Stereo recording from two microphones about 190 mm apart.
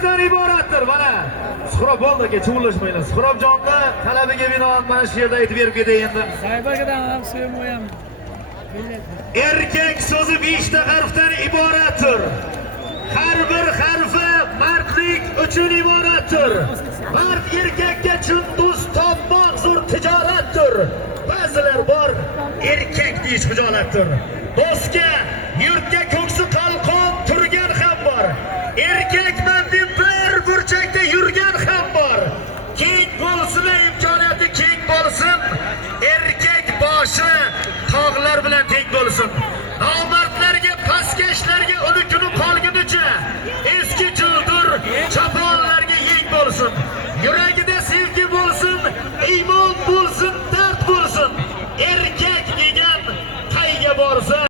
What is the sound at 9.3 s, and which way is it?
A man's voice, 45° left (ahead or behind).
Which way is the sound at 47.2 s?
25° left (ahead or behind).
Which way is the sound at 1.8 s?
40° left (ahead or behind).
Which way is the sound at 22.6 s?
60° left (ahead or behind).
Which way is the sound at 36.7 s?
25° left (ahead or behind).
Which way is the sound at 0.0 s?
45° left (ahead or behind).